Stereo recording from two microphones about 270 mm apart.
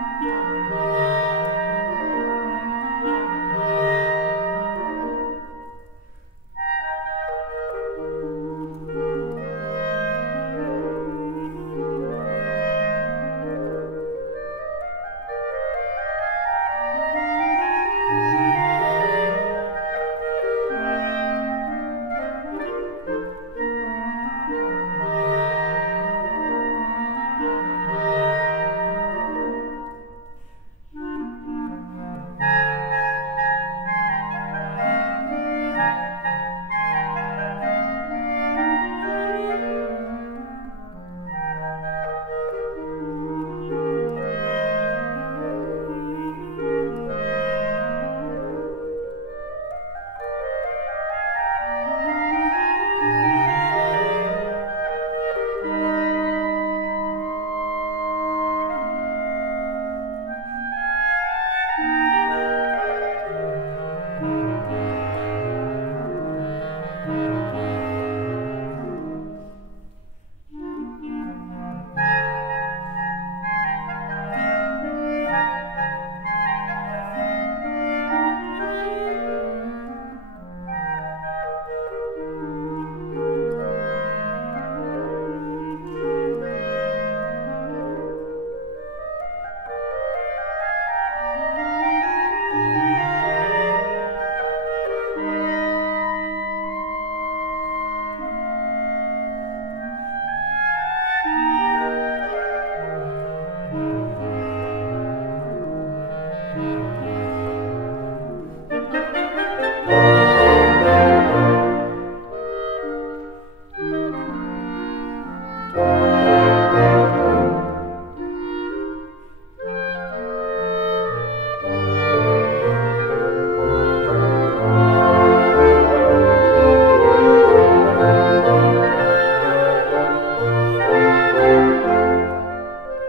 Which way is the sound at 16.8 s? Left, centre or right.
Left.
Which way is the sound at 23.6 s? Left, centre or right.
Left.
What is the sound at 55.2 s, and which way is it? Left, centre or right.
Clarinet, left.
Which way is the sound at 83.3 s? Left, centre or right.
Left.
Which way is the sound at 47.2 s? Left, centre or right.
Left.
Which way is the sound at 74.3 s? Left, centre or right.
Left.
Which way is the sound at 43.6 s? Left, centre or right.
Left.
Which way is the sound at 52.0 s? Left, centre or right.
Left.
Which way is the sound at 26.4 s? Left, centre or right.
Left.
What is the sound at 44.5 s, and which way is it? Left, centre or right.
Music, left.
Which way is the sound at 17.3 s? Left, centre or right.
Left.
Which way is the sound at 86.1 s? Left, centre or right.
Left.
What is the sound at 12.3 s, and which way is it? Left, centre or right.
Clarinet, left.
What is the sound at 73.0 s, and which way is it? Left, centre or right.
Music, left.